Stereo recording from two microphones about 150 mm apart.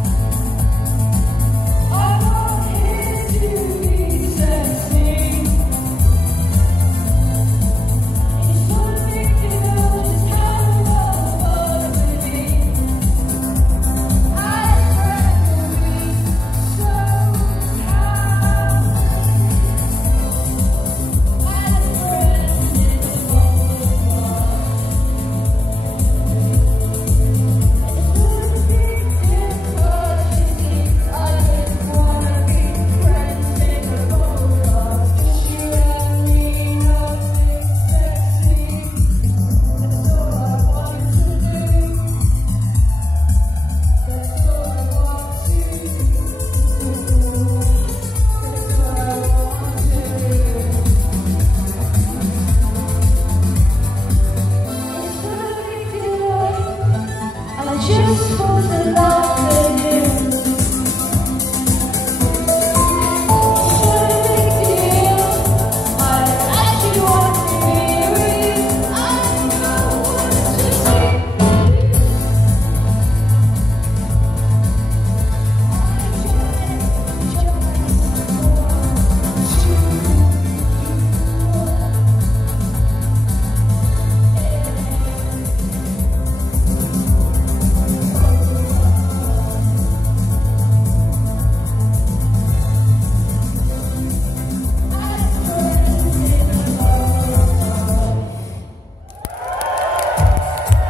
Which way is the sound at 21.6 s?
40° left (ahead or behind).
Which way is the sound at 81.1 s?
Centre (ahead or behind).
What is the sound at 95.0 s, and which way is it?
Music, 25° left (ahead or behind).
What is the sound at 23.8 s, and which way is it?
Music, 40° left (ahead or behind).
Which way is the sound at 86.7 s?
25° left (ahead or behind).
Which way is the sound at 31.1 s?
10° right (ahead or behind).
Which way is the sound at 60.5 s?
20° left (ahead or behind).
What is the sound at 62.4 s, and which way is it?
Music, 20° left (ahead or behind).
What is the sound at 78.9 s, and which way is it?
Music, centre (ahead or behind).